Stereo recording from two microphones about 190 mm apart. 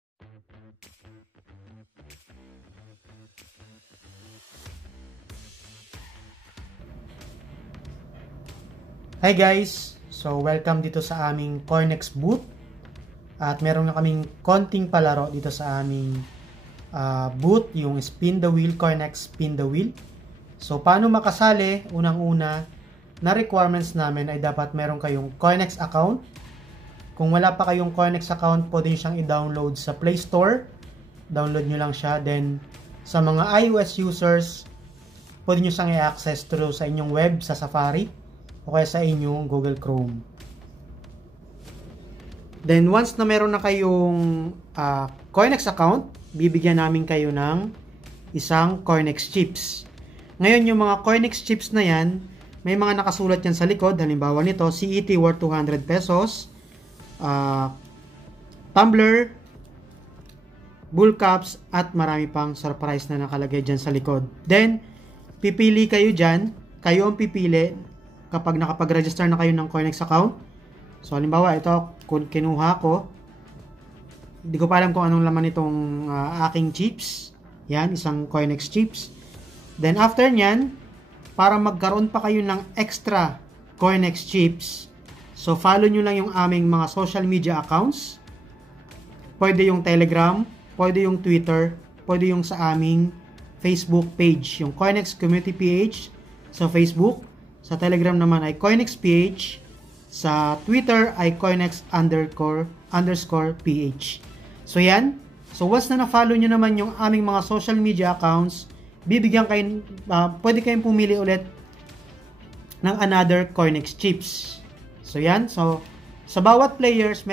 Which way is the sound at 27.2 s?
20° right (ahead or behind).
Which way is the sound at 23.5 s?
20° right (ahead or behind).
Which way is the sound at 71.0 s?
5° right (ahead or behind).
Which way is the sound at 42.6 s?
Centre (ahead or behind).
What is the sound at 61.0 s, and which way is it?
Speech, 5° right (ahead or behind).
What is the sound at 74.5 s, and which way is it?
Speech, centre (ahead or behind).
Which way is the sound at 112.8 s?
5° right (ahead or behind).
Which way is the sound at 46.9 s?
10° right (ahead or behind).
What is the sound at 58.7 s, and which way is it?
Speech, 5° right (ahead or behind).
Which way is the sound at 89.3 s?
5° right (ahead or behind).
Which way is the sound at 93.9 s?
5° right (ahead or behind).